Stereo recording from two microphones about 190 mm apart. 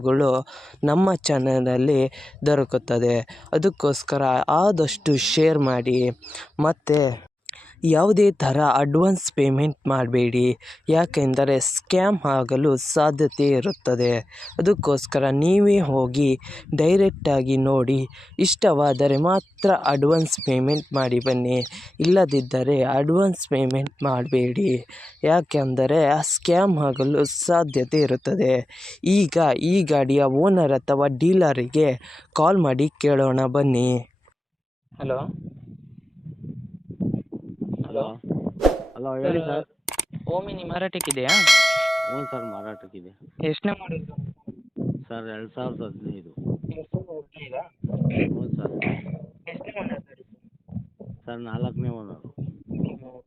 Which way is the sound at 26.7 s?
15° right (ahead or behind).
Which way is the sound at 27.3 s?
Centre (ahead or behind).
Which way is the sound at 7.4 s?
10° left (ahead or behind).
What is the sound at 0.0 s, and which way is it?
Speech, centre (ahead or behind).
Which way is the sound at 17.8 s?
Centre (ahead or behind).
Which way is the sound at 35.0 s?
Centre (ahead or behind).